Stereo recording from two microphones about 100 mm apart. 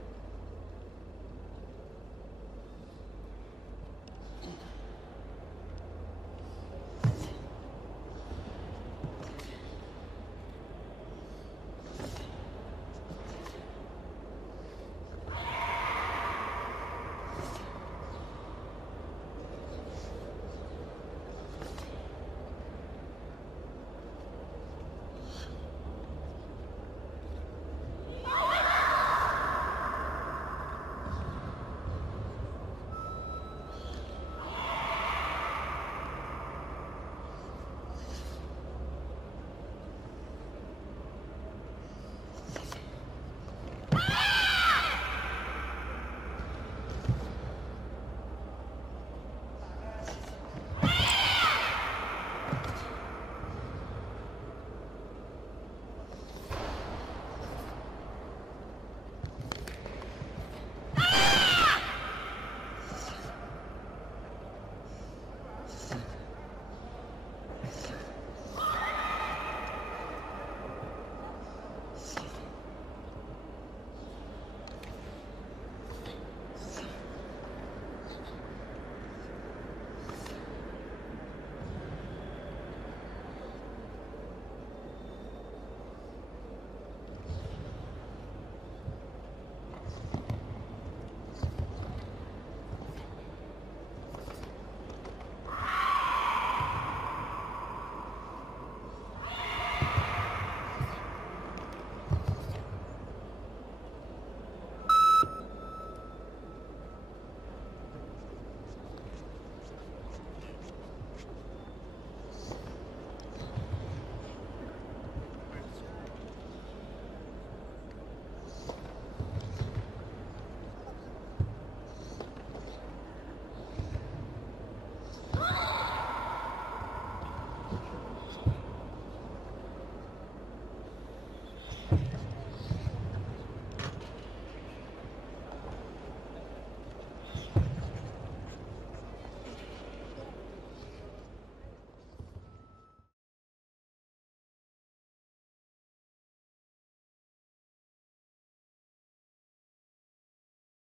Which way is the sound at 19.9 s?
Centre (ahead or behind).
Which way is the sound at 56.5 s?
5° right (ahead or behind).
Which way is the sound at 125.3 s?
45° left (ahead or behind).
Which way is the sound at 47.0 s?
Centre (ahead or behind).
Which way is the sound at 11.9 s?
Centre (ahead or behind).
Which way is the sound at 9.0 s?
Centre (ahead or behind).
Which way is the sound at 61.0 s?
Centre (ahead or behind).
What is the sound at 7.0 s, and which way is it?
Music, centre (ahead or behind).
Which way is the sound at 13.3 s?
Centre (ahead or behind).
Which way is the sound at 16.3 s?
Centre (ahead or behind).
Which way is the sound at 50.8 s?
Centre (ahead or behind).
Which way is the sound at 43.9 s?
Centre (ahead or behind).